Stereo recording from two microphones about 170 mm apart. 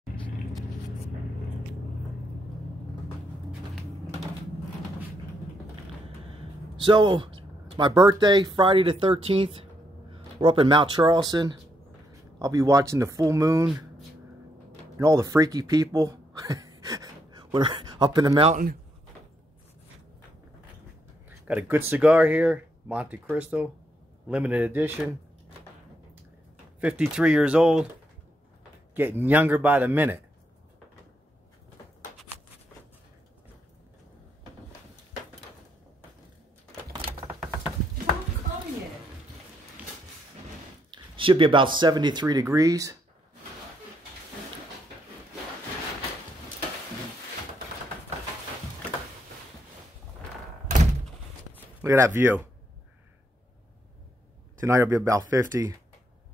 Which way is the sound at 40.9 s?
30° right (ahead or behind).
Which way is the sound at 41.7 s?
25° right (ahead or behind).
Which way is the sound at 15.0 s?
20° right (ahead or behind).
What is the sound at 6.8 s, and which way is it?
Speech, 30° right (ahead or behind).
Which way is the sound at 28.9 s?
10° right (ahead or behind).